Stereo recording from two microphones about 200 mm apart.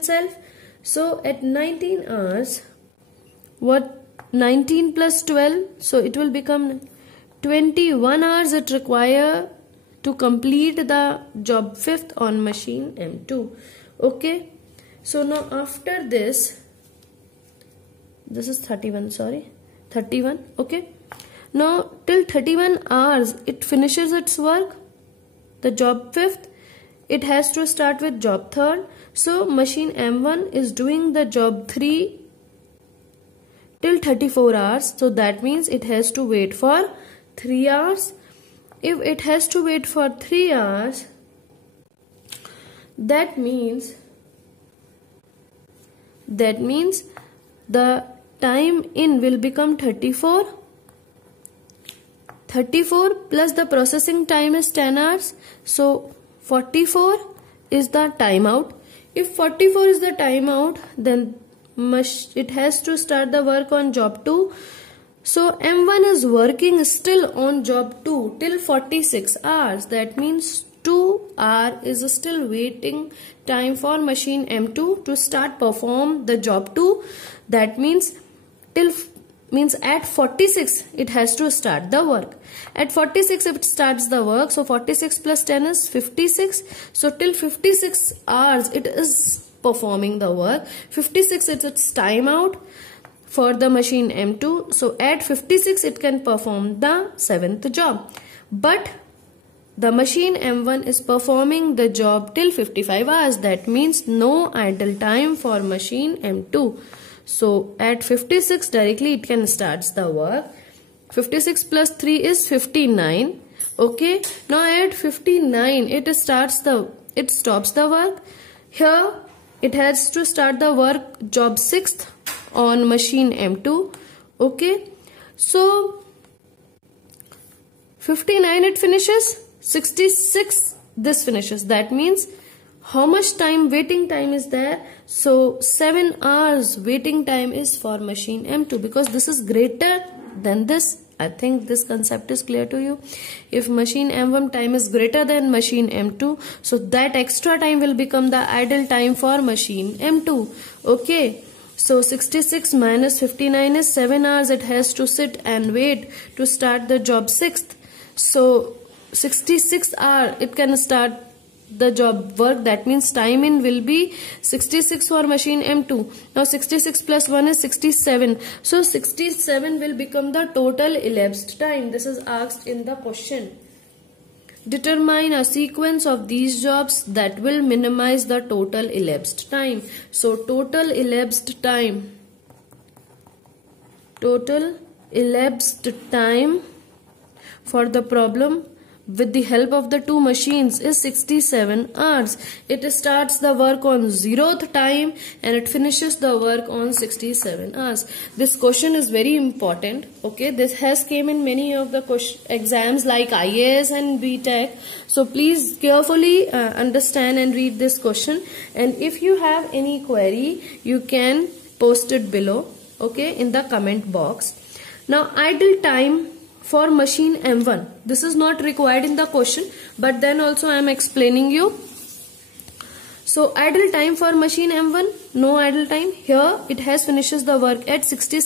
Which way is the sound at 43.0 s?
55° left (ahead or behind).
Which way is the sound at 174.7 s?
45° left (ahead or behind).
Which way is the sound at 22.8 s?
45° left (ahead or behind).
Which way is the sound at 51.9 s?
25° left (ahead or behind).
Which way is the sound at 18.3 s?
45° left (ahead or behind).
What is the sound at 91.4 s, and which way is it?
A woman's voice, 40° left (ahead or behind).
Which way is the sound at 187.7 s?
50° left (ahead or behind).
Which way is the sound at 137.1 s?
40° left (ahead or behind).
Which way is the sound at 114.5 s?
50° left (ahead or behind).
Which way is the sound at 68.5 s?
45° left (ahead or behind).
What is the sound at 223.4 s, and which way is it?
A woman's voice, 50° left (ahead or behind).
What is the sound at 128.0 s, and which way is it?
A woman's voice, 45° left (ahead or behind).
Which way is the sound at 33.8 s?
45° left (ahead or behind).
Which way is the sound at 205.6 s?
40° left (ahead or behind).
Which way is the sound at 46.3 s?
50° left (ahead or behind).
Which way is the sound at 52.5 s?
45° left (ahead or behind).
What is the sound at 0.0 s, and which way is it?
A woman's voice, 50° left (ahead or behind).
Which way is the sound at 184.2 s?
50° left (ahead or behind).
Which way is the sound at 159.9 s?
45° left (ahead or behind).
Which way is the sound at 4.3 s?
50° left (ahead or behind).